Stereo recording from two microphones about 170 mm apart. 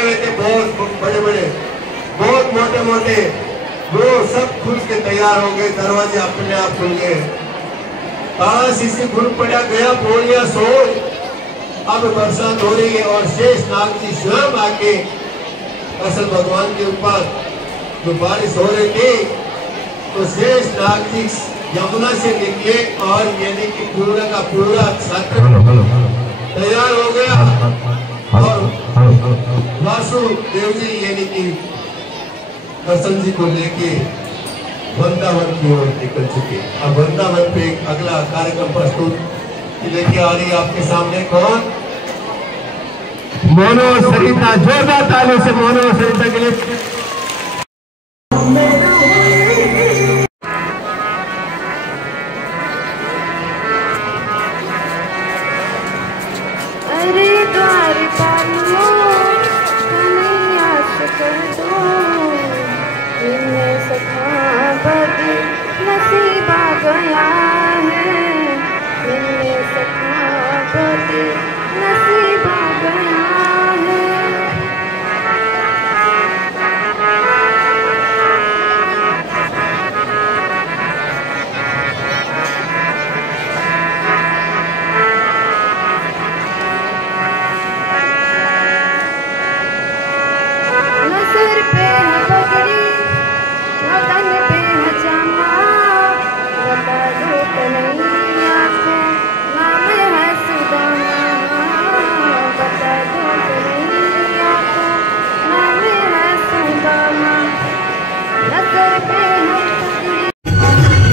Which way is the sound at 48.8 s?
30° right (ahead or behind).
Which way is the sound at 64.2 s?
15° right (ahead or behind).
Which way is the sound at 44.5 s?
5° right (ahead or behind).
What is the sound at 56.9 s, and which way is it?
Music, 15° right (ahead or behind).